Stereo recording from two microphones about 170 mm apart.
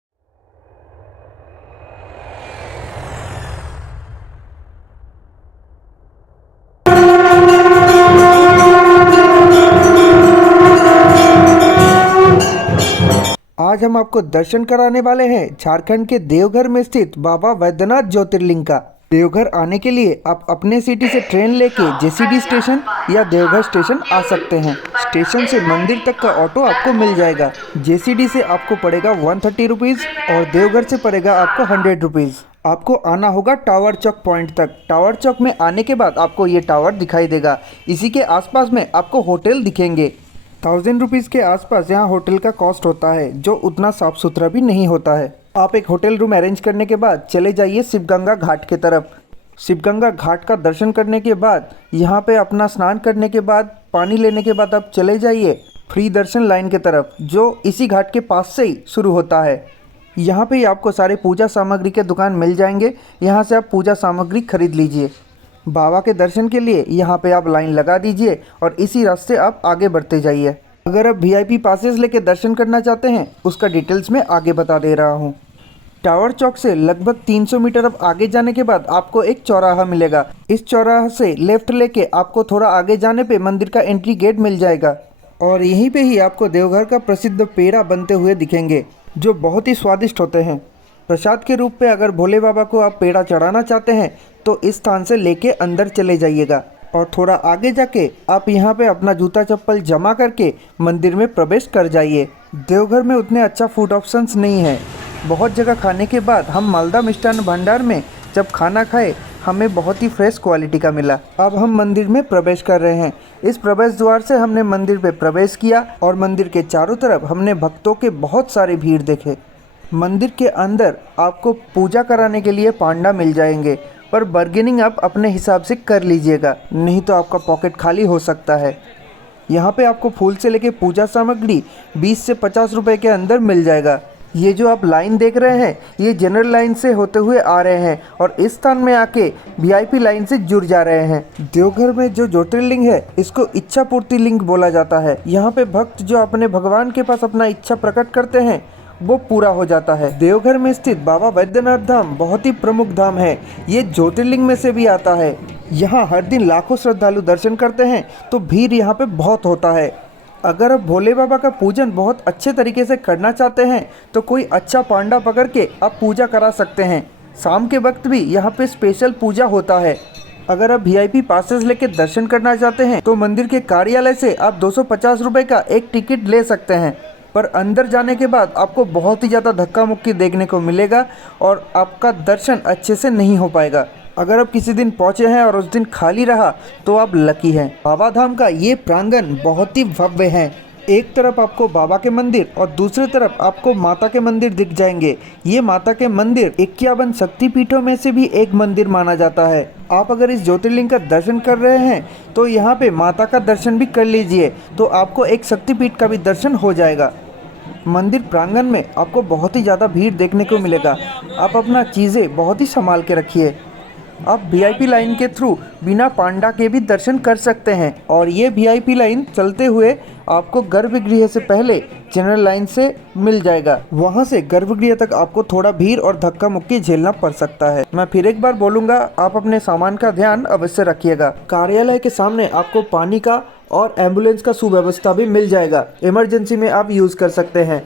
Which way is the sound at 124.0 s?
5° left (ahead or behind).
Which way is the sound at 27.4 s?
35° left (ahead or behind).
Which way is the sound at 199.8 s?
50° left (ahead or behind).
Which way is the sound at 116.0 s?
40° left (ahead or behind).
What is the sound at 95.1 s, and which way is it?
Speech, 45° left (ahead or behind).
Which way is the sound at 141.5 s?
45° left (ahead or behind).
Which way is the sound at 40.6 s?
50° left (ahead or behind).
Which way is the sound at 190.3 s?
50° left (ahead or behind).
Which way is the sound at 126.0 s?
25° left (ahead or behind).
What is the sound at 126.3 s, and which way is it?
Speech, 5° left (ahead or behind).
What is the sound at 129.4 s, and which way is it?
Speech, 40° left (ahead or behind).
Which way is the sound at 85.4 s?
65° left (ahead or behind).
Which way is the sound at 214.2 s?
35° left (ahead or behind).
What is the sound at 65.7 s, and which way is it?
Speech, 45° left (ahead or behind).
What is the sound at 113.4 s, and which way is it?
Speech, 20° left (ahead or behind).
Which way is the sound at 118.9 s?
35° left (ahead or behind).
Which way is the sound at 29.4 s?
40° left (ahead or behind).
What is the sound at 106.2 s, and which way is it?
Speech, 10° left (ahead or behind).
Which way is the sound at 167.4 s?
30° left (ahead or behind).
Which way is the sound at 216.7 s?
25° left (ahead or behind).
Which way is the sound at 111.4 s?
45° left (ahead or behind).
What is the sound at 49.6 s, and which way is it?
Speech, 45° left (ahead or behind).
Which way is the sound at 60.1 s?
40° left (ahead or behind).